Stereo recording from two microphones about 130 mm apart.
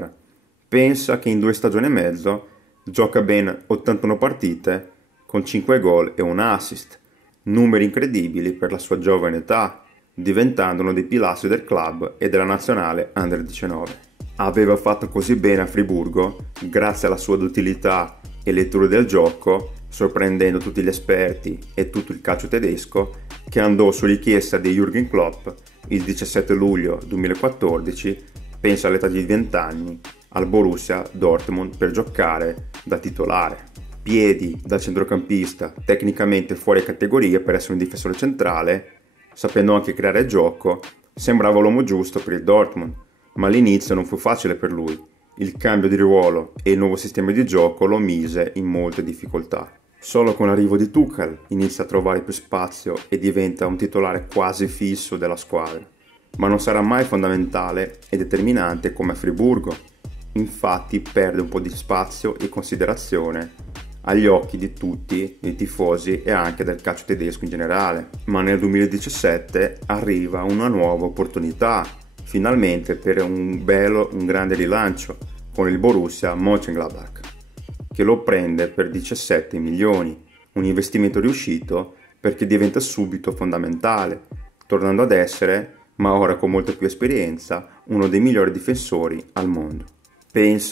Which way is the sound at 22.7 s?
25° right (ahead or behind).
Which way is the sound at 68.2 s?
20° right (ahead or behind).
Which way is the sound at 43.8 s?
25° right (ahead or behind).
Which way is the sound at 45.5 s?
30° right (ahead or behind).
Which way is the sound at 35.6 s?
30° right (ahead or behind).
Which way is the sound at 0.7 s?
25° right (ahead or behind).